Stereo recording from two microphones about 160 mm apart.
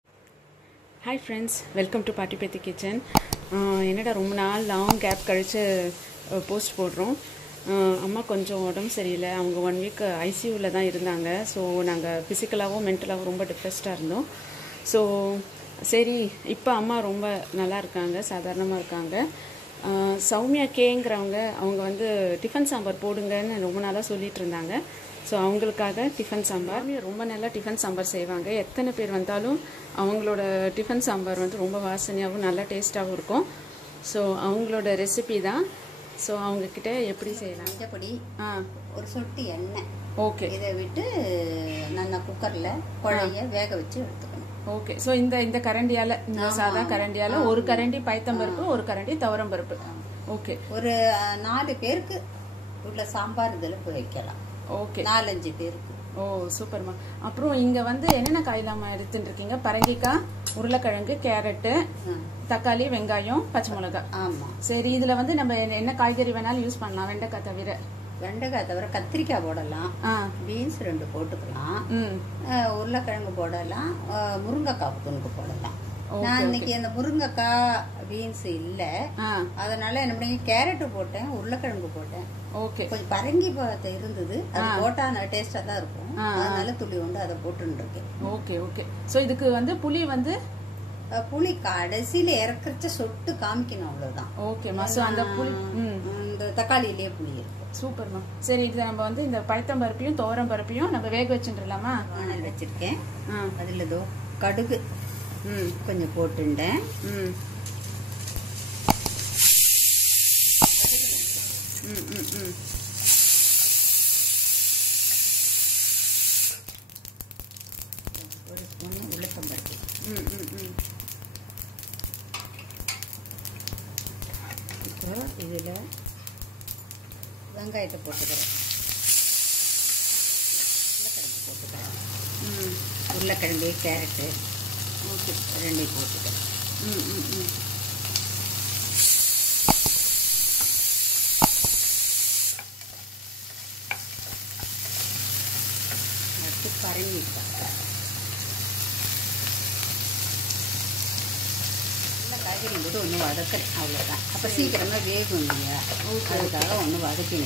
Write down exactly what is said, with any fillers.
Hi friends, welcome to Paatipethu Kitchen. என்னடா ரொம்ப நாள் லாங் கேப் கழிச்சு போஸ்ட் போடுறோம். அம்மா கொஞ்சம் உடம்பு சரியில்லை, அவங்க ஒன் வீக் ஐசியூவில் தான் இருந்தாங்க. ஸோ நாங்கள் ஃபிசிக்கலாகவும் மென்டலாகவும் ரொம்ப டிப்ரெஸ்டாக இருந்தோம். ஸோ சரி, இப்போ அம்மா ரொம்ப நல்லா இருக்காங்க, சாதாரணமாக இருக்காங்க. சௌமியா கேங்கிறவங்க அவங்க வந்து டிஃபன் சாம்பார் போடுங்கன்னு ரொம்ப நாளாக சொல்லிகிட்டு இருந்தாங்க. ஸோ அவங்களுக்காக டிஃபன் சாம்பார் ரொம்ப நல்லா டிஃபன் சாம்பார் செய்வாங்க. எத்தனை பேர் வந்தாலும் அவங்களோட டிஃபன் சாம்பார் வந்து ரொம்ப வாசனையாகவும் நல்லா டேஸ்ட்டாகவும் இருக்கும். ஸோ அவங்களோட ரெசிபி தான். ஸோ அவங்கக்கிட்ட எப்படி செய்யலாம்? மஞ்சப்பொடி, ஆ ஒரு சொட்டு எண்ணெய், ஓகே, இதை விட்டு நல்லா குக்கரில் குழைய வேக வச்சு எடுத்துக்கணும். ஓகே. ஸோ இந்த இந்த கரண்டியால், இந்த சாதா கரண்டியால் ஒரு கரண்டி பயத்தம்பருப்பு, ஒரு கரண்டி துவரம் பருப்பு. ஓகே. ஒரு நாலு பேருக்கு உள்ள சாம்பார் இதில் வைக்கலாம். ஓகே, நாலஞ்சு பேருக்கு. ஓ சூப்பர்மா. அப்புறம் இங்கே வந்து என்னென்ன காயெல்லாம் எடுத்துட்டு இருக்கீங்க? பரங்கிக்காய், உருளைக்கிழங்கு, கேரட்டு, தக்காளி, வெங்காயம், பச்சை மிளகாய். ஆமாம். சரி, இதில் வந்து நம்ம என்ன காய்கறி வேணாலும் யூஸ் பண்ணலாம், வெண்டைக்காய் தவிர. வெண்டைக்காய் தவிர கத்திரிக்காய் போடலாம், பீன்ஸ் ரெண்டு போட்டுக்கலாம், உருளைக்கிழங்கு போடலாம், முருங்கைக்காய் துணுக்கு போடலாம். நான் இன்னைக்கு அந்த முருங்கைக்காய் பீன்ஸ் இல்ல, அதனால என்ன பண்ணி கேரட் போட்டேன், உருளைக்கிழங்கு போட்டேன். ஓகே. கொஞ்சம் பரங்கி பாத்த இருந்தது, அது போட்டா டேஸ்டா தான் இருக்கும், அதனால துளி உண்டு அதை போட்டு இருக்கேன். Okay okay. சோ இதுக்கு வந்து புளி வந்து புளி கடைசியில இறக்கச்ச சொட்டு காமிக்கணும், அவ்வளவுதான். ஓகேமா. சோ அந்த புளி இந்த தக்காளியிலேயே புளி இருக்கும். சூப்பர்மா. சரி, இது நம்ம வந்து இந்த பழத்தம் பருப்பையும் துவரம் பருப்பையும் நம்ம வேக வச்சுட்டுலாமா? வானல் வச்சிருக்கேன், அதுல தோ கடுகு கொஞ்சம் போட்டுட்டேன். ஒரு ஸ்பூன் உளுத்தம்பருப்பு, இப்போ இதுல வெங்காயத்தை போட்டுக்கிறேன், உருளைக்கிழங்கு போட்டுக்கிறேன், உருளைக்கிழங்கு கேரட்டு ஓகே ரெண்டையும் போட்டுக்கிறேன். ம் ம் ம் அடுத்து பரங்கிக்காய், காய்கறி போட்டு ஒன்று வதக்கிறேன், அவ்வளோதான். அப்போ சீக்கிரமாக வேகும் இல்லையா, அதுக்காக ஒன்று வதக்கிங்க.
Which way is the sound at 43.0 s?
25° left (ahead or behind).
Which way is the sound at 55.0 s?
20° left (ahead or behind).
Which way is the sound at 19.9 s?
30° left (ahead or behind).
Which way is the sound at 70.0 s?
20° right (ahead or behind).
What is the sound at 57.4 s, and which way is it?
A woman's voice, 20° right (ahead or behind).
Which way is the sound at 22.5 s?
10° left (ahead or behind).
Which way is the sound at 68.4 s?
15° left (ahead or behind).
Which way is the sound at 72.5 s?
15° left (ahead or behind).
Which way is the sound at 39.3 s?
20° left (ahead or behind).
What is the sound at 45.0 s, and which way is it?
A woman's voice, 15° right (ahead or behind).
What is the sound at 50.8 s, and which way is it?
A woman's voice, 15° left (ahead or behind).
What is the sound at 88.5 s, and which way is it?
A woman's voice, 20° right (ahead or behind).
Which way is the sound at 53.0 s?
20° left (ahead or behind).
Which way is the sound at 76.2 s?
15° left (ahead or behind).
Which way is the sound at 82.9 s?
15° left (ahead or behind).